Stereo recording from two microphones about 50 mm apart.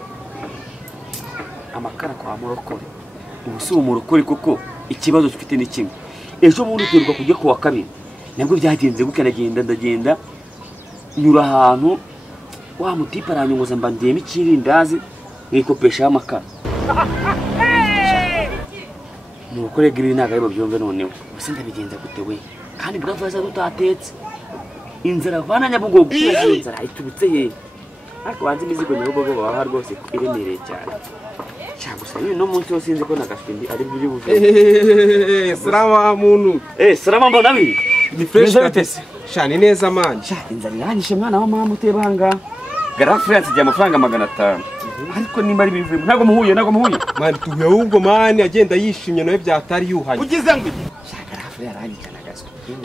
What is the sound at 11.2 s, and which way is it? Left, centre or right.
Speech, centre.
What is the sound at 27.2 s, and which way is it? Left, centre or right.
Speech, left.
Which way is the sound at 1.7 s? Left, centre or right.
Centre.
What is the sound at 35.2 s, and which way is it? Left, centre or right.
Speech, centre.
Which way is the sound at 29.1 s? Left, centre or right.
Right.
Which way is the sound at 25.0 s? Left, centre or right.
Centre.